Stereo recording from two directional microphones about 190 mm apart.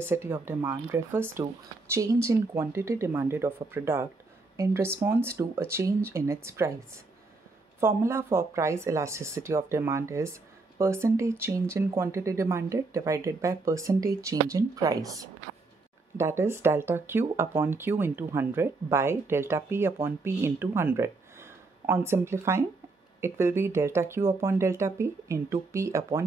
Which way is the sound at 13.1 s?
15° right (ahead or behind).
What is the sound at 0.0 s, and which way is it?
Speech, 10° right (ahead or behind).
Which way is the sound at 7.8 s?
15° right (ahead or behind).